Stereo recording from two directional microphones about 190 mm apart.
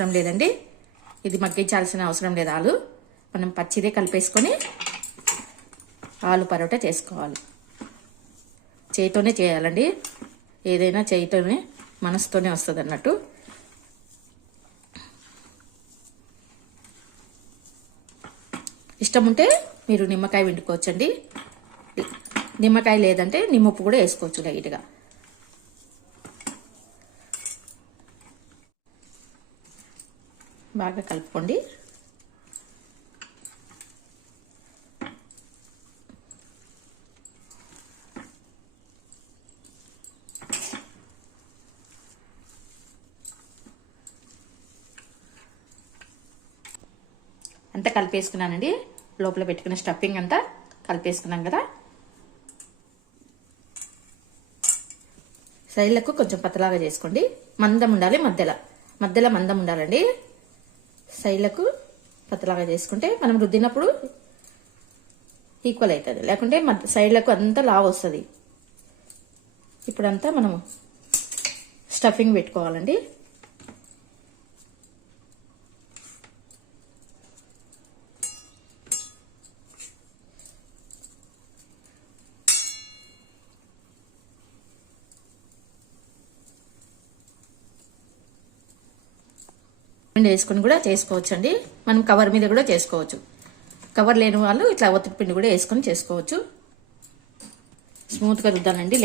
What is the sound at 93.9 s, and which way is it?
A woman's voice, 60° right (ahead or behind).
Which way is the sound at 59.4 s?
50° right (ahead or behind).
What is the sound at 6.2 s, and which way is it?
Speech, 55° right (ahead or behind).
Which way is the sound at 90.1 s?
55° right (ahead or behind).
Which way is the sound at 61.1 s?
55° right (ahead or behind).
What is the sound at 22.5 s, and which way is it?
A woman's voice, 60° right (ahead or behind).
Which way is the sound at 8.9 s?
55° right (ahead or behind).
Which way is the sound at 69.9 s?
40° right (ahead or behind).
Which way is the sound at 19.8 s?
55° right (ahead or behind).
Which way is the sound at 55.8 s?
55° right (ahead or behind).